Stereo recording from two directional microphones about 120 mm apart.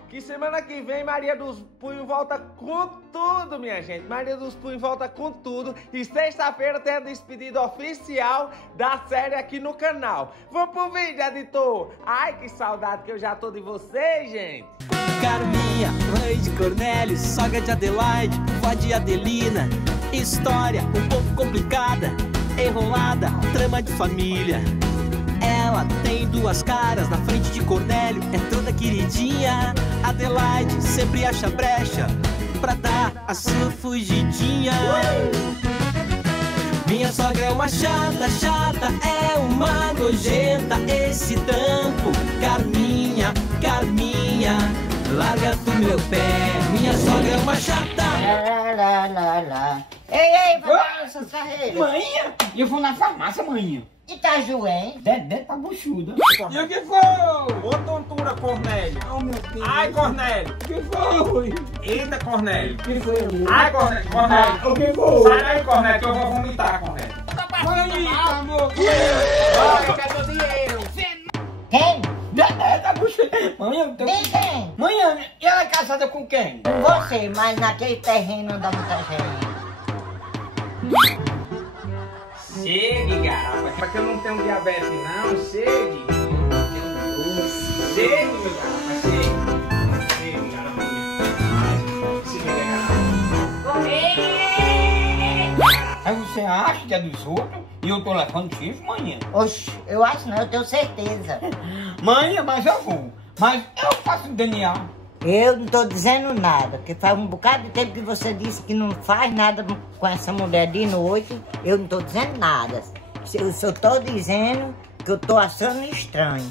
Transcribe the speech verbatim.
Que semana que vem Maria dos Punhos volta com tudo, minha gente. Maria dos Punhos volta com tudo. E sexta-feira tem a despedida oficial da série aqui no canal. Vamos pro vídeo, editor. Ai, que saudade que eu já tô de vocês, gente. Carminha, mãe de Cornélio, sogra de Adelaide, vó de Adelina. História um pouco complicada, enrolada, trama de família. Ela tem duas caras, na frente de Cornélio é toda queridinha. Adelaide sempre acha brecha pra dar a sua fugidinha. Minha sogra é uma chata, chata, é uma nojenta, esse tampo. Carminha, Carminha, larga do meu pé. Minha sogra é uma chata. Lá, lá, lá, lá. Ei, ei, vai lá essas carreiras. Mãinha, eu vou na farmácia, mãinha. E tá doente? Dedé tá buchuda. E o que foi? Ô tontura, Cornélio. Oh, meu Deus. Ai, Cornélio. O que foi? Eita, Cornélio. O que foi? Ai, Cornélio. Cornélio. O que foi? Sai daí, Cornélio, que eu vou vomitar, Cornélio. Tá passando mal, amor. Olha, cadê o dinheiro? Quem? Dedé tá buchuda. Mãe, eu tô... De quem? Mãe, e ela é casada com quem? Com você, mas naquele terreno anda muita gente. Chegue, garapa, pra que eu não tenho diabetes não, chegue. Chegue, meu garapa, chegue. Chegue, garapa. Se liga, garapa. Aí você acha que é dos outros e eu tô levando chifre, manhã? Oxe, eu acho não, eu tenho certeza. Mãe, mas eu vou. Mas eu faço D N A. Eu não tô dizendo nada, porque faz um bocado de tempo que você disse que não faz nada com essa mulher de noite. Eu não tô dizendo nada. Eu só tô dizendo que eu tô achando estranho.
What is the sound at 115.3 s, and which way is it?
Speech, 60° left (ahead or behind).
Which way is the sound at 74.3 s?
5° right (ahead or behind).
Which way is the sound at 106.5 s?
60° left (ahead or behind).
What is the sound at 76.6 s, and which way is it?
Speech, 5° right (ahead or behind).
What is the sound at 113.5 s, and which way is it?
Speech, 25° left (ahead or behind).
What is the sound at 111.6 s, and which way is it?
Speech, 15° left (ahead or behind).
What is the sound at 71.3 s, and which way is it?
Music, 5° right (ahead or behind).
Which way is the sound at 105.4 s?
25° left (ahead or behind).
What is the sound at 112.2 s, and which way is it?
Speech, 5° left (ahead or behind).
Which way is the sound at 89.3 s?
Centre (ahead or behind).